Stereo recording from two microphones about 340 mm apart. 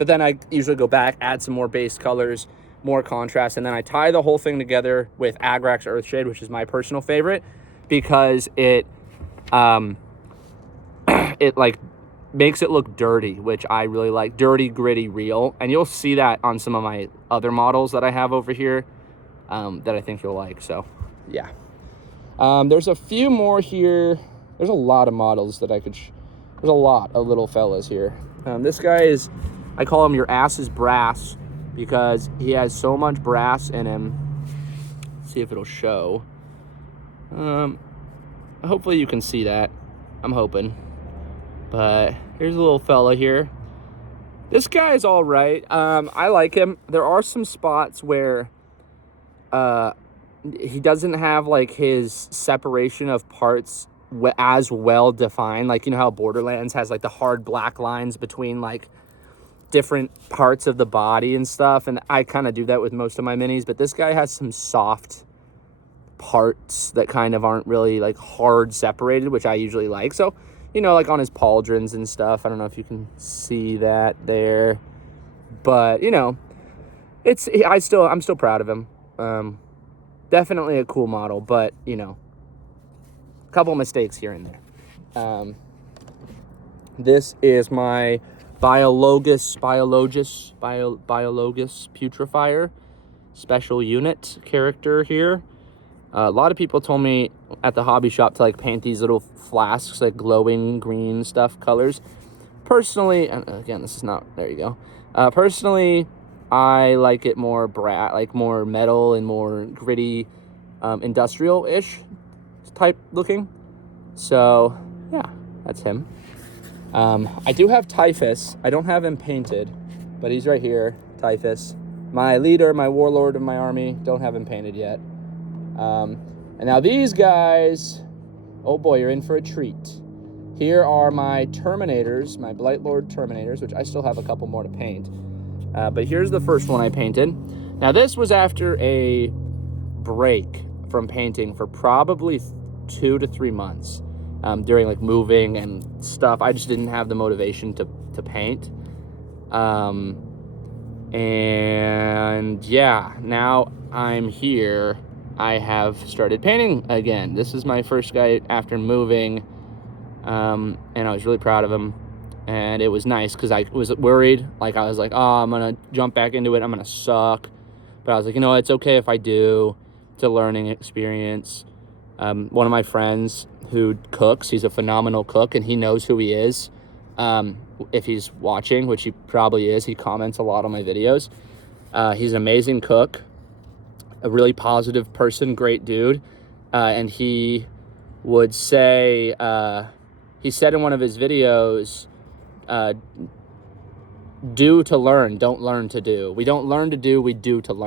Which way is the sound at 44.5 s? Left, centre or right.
Centre.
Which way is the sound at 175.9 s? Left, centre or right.
Centre.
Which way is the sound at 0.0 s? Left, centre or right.
Centre.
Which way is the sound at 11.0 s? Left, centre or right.
Centre.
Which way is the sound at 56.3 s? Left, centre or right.
Centre.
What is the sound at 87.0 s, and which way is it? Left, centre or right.
Speech, centre.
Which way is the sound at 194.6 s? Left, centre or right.
Centre.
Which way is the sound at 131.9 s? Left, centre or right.
Centre.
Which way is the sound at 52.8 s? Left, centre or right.
Centre.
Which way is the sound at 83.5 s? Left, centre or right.
Centre.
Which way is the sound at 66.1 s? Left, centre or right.
Centre.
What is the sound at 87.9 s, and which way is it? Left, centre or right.
Speech, centre.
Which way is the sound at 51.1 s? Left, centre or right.
Centre.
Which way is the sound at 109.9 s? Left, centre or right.
Centre.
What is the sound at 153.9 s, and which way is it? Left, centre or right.
Speech, centre.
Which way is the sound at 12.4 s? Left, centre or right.
Centre.